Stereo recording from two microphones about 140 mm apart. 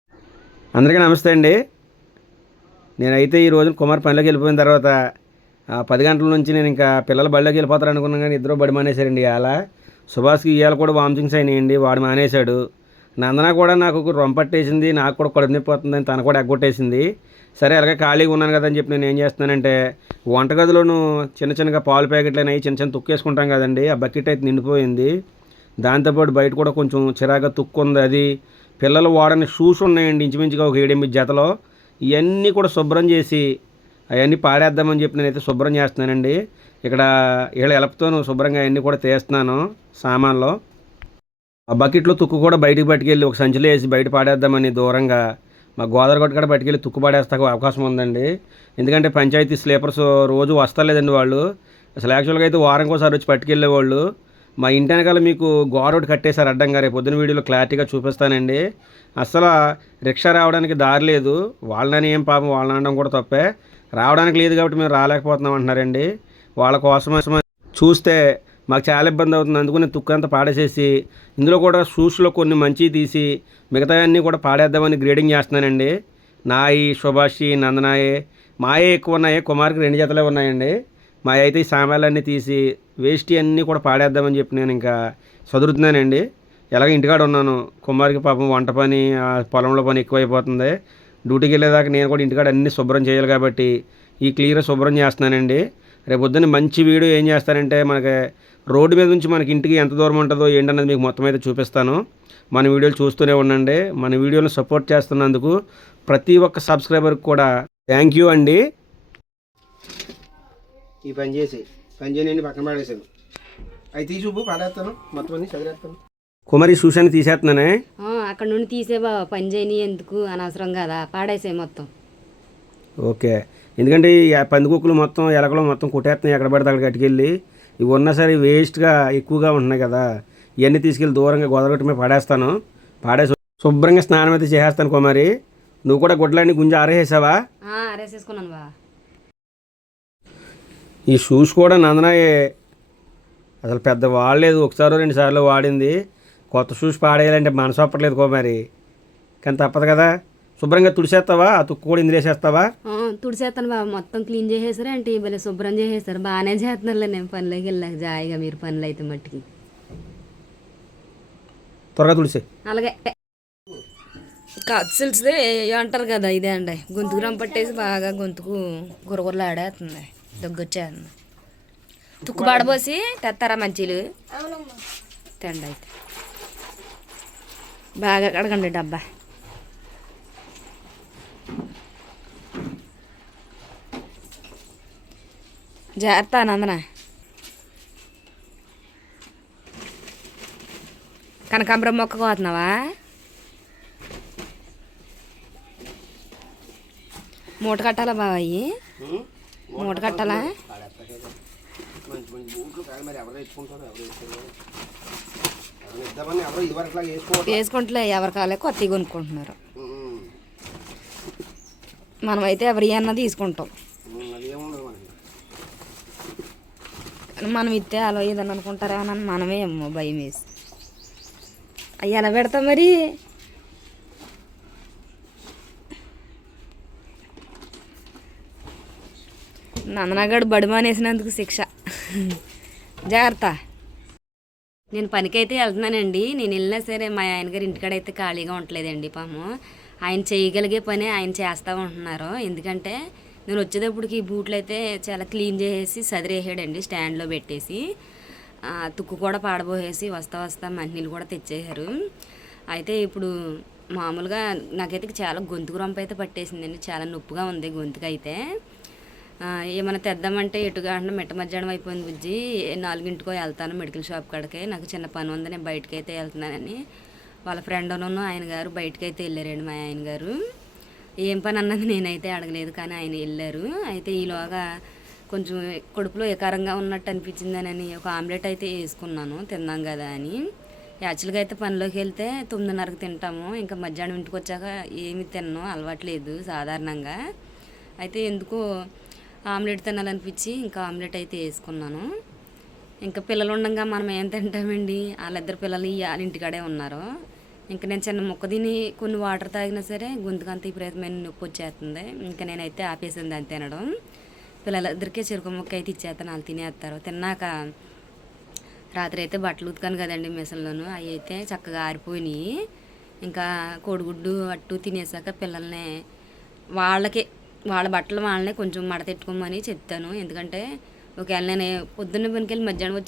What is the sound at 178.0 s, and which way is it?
Speech, 10° right (ahead or behind).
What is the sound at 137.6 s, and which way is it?
Speech, 10° right (ahead or behind).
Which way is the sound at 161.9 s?
20° left (ahead or behind).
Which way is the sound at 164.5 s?
Centre (ahead or behind).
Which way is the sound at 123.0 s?
20° left (ahead or behind).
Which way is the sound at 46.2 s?
15° left (ahead or behind).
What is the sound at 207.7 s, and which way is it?
Speech, centre (ahead or behind).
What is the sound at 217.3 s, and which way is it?
Speech, 5° right (ahead or behind).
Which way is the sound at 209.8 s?
15° left (ahead or behind).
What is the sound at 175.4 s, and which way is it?
Speech, 10° right (ahead or behind).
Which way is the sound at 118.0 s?
Centre (ahead or behind).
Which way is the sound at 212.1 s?
Centre (ahead or behind).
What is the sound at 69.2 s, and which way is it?
Speech, 10° left (ahead or behind).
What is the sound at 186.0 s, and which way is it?
Speech, 5° right (ahead or behind).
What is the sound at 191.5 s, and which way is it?
Speech, 10° right (ahead or behind).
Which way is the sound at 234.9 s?
5° right (ahead or behind).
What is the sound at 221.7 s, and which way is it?
Speech, 15° right (ahead or behind).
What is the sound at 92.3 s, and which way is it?
Speech, 15° left (ahead or behind).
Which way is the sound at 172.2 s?
5° right (ahead or behind).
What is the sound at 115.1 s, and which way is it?
Speech, 15° left (ahead or behind).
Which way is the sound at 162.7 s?
5° right (ahead or behind).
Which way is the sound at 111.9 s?
5° right (ahead or behind).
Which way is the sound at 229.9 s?
10° right (ahead or behind).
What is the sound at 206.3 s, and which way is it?
Speech, 10° left (ahead or behind).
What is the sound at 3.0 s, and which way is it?
A man's voice, 20° left (ahead or behind).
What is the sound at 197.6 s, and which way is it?
Speech, 5° left (ahead or behind).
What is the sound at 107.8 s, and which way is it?
Speech, 25° left (ahead or behind).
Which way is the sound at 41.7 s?
20° left (ahead or behind).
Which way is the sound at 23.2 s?
25° left (ahead or behind).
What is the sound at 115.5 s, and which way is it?
Speech, 15° left (ahead or behind).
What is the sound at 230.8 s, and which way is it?
Speech, 10° right (ahead or behind).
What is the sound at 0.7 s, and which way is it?
A man's voice, 15° left (ahead or behind).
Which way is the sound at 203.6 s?
5° right (ahead or behind).